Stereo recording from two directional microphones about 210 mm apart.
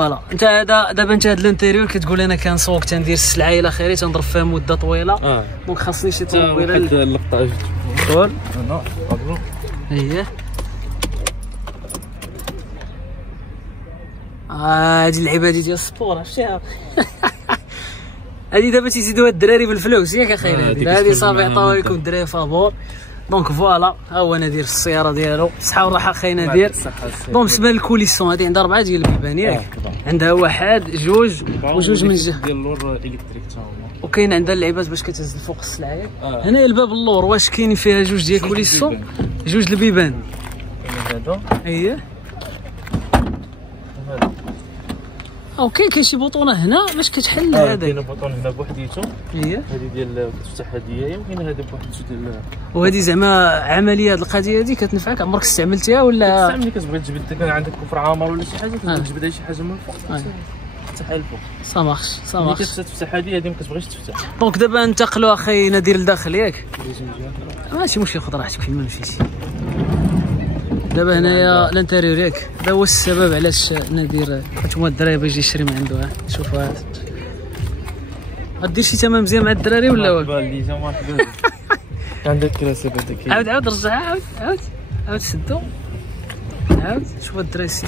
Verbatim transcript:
فوالا انت هذا دابا انت هاد الانتيريور كتقول انا كنسوق تندير السلعه الى اخره تنضرب فيها مده طويله اه دونك خاصني شي طوموبيله واحد اللقطه طول انا اييه اه هادي اللعيبه هادي ديال السبور عرفتيها هادي دابا تيزيدوها الدراري بالفلوس ياك اخي هادي صافي عطاوها لكم الدراري فابور دونك فوالا ها هو انا ندير السياره ديالو صحه وراحه خاي نادير دونك بالنسبه للكوليسيون هادي عندها اربعه ديال البيبان ياك عندها واحد جوج وجوج من الجهه ديال اللور الكتريك حتى هما وكاين عندها اللعيبات باش كتهز الفوق السلعه ياك آه. هنايا الباب اللور واش كاين فيها جوج ديال الكوليسيون جوج البيبان هذا اييه اوكي كاين شي بوطونه هنا باش كتحل هذا كاين بوطون هنا بوحديته اييه هذه ديال كتفتح هذه يمكن هذه بوحديته ديال وهذه زعما عمليه هذه القضيه هذه كتنفعك عمرك استعملتيها ولا كتستعمل ملي كتبغي تجبد كان عندك كفر عامر ولا شي حاجه كتبغي تجبد شي حاجه من الفوق تفتحها الفوق صا مارش صا مارش ملي كتفتح هذه هذه ما كتبغيش تفتح دونك دابا ننتقلوا اخي نادير لداخل ياك ماشي مشكل خذ راحتك فين ما مشيتي دابا هنايا الانتيريور ياك هذا هو السبب علاش نادير حيت هما الدراري بغا يجي يشري من عنده شوف هاد غدير شي ثمن مزيان مع الدراري ولا والو عندك كراسي هذاك عاود عاود رجع عاود عاود عاود سدو عاود شوف الدراري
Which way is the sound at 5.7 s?
15° left (ahead or behind).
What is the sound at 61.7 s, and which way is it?
Speech, 25° left (ahead or behind).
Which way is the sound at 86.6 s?
10° left (ahead or behind).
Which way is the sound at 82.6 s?
35° left (ahead or behind).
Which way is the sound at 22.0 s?
15° left (ahead or behind).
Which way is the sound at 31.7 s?
25° left (ahead or behind).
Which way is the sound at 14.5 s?
15° left (ahead or behind).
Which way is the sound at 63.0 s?
5° right (ahead or behind).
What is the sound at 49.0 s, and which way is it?
Speech, 5° right (ahead or behind).